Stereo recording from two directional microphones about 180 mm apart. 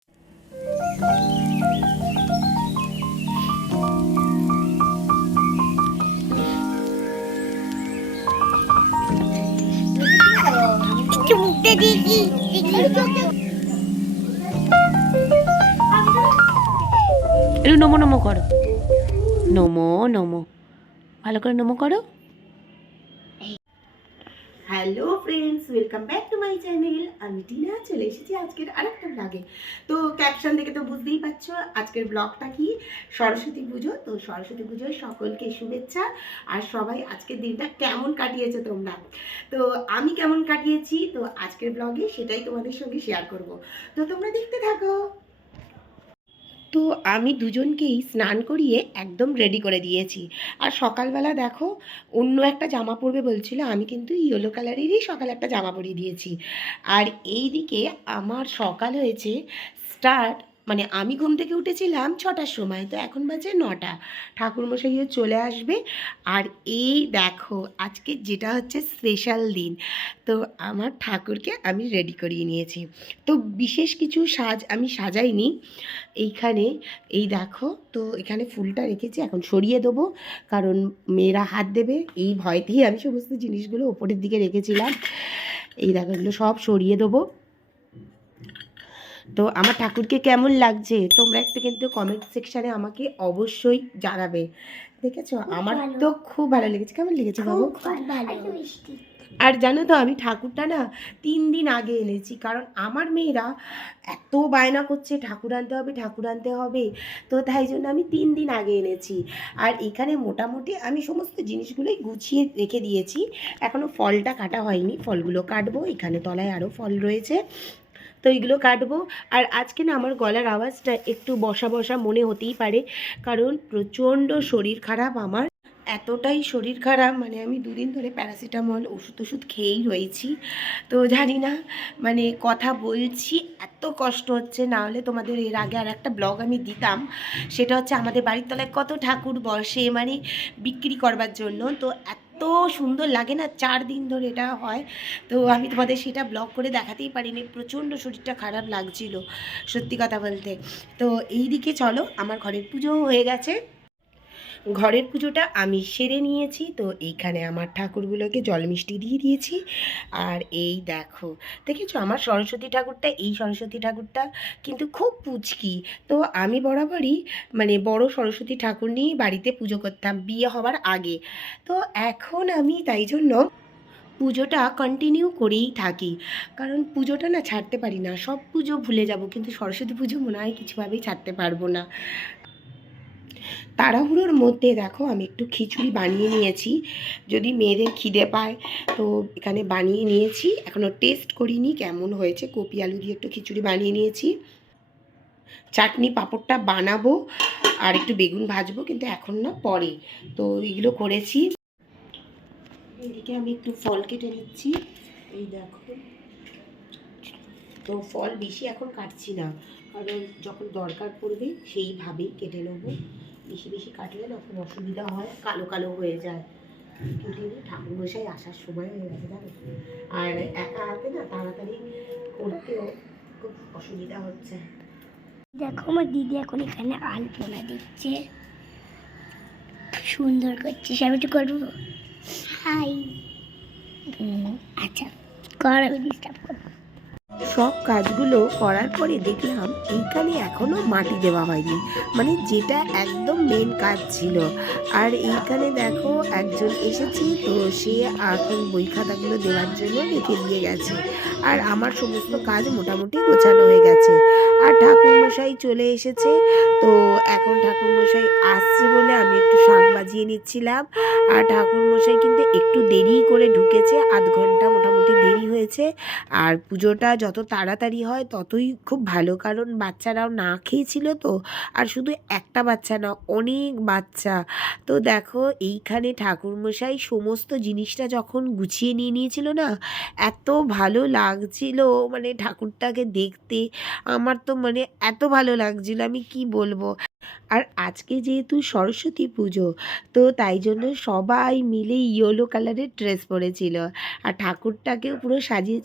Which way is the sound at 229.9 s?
5° right (ahead or behind).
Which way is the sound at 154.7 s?
5° left (ahead or behind).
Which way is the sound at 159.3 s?
10° left (ahead or behind).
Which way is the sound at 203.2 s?
45° left (ahead or behind).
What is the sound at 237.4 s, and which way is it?
Speech, 15° right (ahead or behind).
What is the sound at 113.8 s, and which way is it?
Speech, centre (ahead or behind).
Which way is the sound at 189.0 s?
5° right (ahead or behind).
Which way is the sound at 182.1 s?
10° left (ahead or behind).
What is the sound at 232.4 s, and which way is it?
A child's voice, 20° left (ahead or behind).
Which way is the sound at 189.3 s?
10° left (ahead or behind).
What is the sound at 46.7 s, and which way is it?
A woman's voice, 5° left (ahead or behind).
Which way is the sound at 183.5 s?
5° left (ahead or behind).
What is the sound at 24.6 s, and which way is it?
A woman's voice, 10° left (ahead or behind).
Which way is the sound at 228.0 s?
10° right (ahead or behind).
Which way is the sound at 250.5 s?
15° right (ahead or behind).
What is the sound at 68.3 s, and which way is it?
A woman's voice, centre (ahead or behind).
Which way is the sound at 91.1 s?
5° right (ahead or behind).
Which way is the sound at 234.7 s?
10° right (ahead or behind).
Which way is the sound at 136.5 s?
10° left (ahead or behind).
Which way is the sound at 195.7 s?
5° left (ahead or behind).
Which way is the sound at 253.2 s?
15° right (ahead or behind).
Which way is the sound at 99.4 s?
5° left (ahead or behind).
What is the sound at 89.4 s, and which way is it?
A woman's voice, centre (ahead or behind).